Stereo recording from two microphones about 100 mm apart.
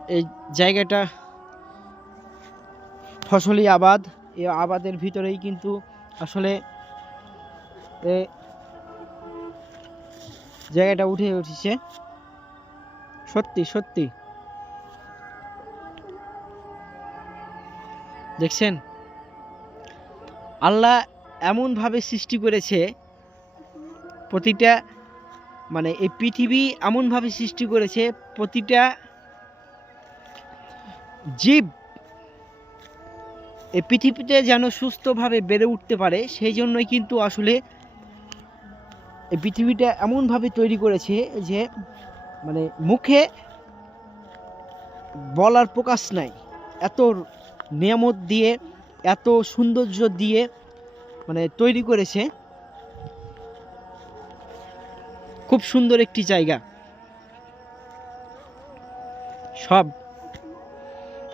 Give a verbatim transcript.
এই জায়গাটা ফসলি আবাদ, এই আবাদের ভিতরেই কিন্তু আসলে জায়গাটা উঠে উঠেছে। সত্যি সত্যি দেখছেন, আল্লাহ এমনভাবে সৃষ্টি করেছে প্রতিটা, মানে এই পৃথিবী এমনভাবে সৃষ্টি করেছে প্রতিটা জীব এই পৃথিবীতে যেন সুস্থভাবে বেড়ে উঠতে পারে, সেই জন্যই কিন্তু আসলে এই পৃথিবীটা এমনভাবে তৈরি করেছে যে মানে মুখে বলার প্রকাশ নাই। এত নিয়ামত দিয়ে, এত সৌন্দর্য দিয়ে মানে তৈরি করেছে। খুব সুন্দর একটি জায়গা। সব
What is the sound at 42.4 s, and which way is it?
Speech, 15° right (ahead or behind).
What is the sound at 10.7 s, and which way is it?
Speech, centre (ahead or behind).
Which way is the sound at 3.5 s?
5° right (ahead or behind).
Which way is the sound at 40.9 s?
5° right (ahead or behind).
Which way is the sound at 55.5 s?
10° left (ahead or behind).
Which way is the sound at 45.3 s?
Centre (ahead or behind).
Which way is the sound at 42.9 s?
5° right (ahead or behind).